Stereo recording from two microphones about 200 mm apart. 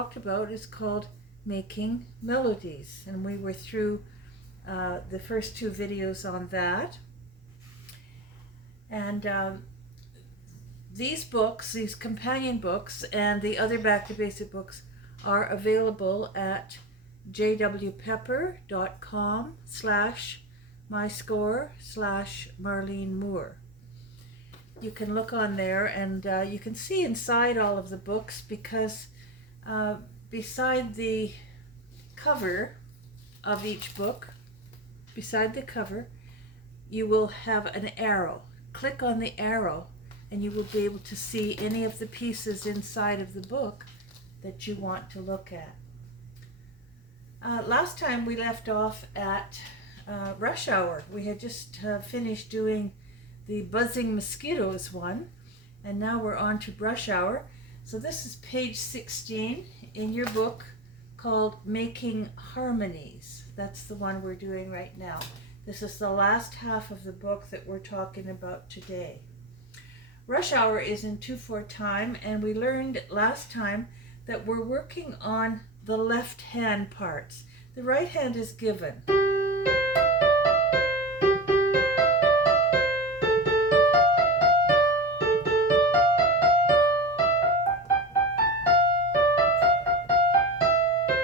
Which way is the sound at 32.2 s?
65° left (ahead or behind).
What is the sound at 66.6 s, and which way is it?
Speech, 85° left.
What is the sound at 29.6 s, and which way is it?
Speech, 60° left (ahead or behind).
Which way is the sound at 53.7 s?
60° left (ahead or behind).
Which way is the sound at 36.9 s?
60° left (ahead or behind).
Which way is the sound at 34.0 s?
75° left (ahead or behind).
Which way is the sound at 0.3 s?
60° left (ahead or behind).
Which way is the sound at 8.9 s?
55° left (ahead or behind).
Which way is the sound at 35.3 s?
50° left (ahead or behind).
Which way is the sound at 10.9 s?
65° left (ahead or behind).